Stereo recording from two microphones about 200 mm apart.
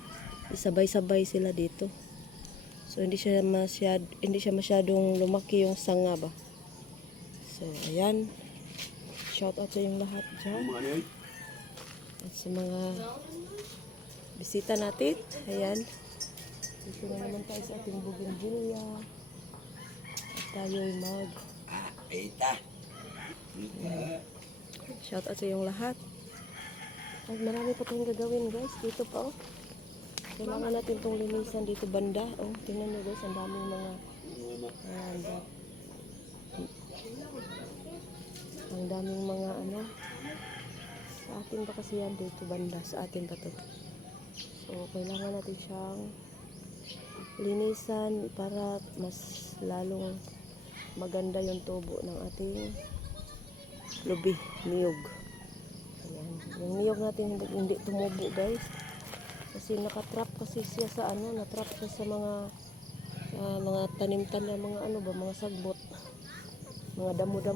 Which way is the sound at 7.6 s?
40° left (ahead or behind).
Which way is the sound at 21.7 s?
40° right (ahead or behind).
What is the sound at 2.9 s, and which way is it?
Speech, 45° left (ahead or behind).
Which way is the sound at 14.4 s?
10° left (ahead or behind).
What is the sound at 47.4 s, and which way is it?
Speech, 20° left (ahead or behind).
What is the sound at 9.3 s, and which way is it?
Speech, 55° left (ahead or behind).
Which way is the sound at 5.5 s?
45° left (ahead or behind).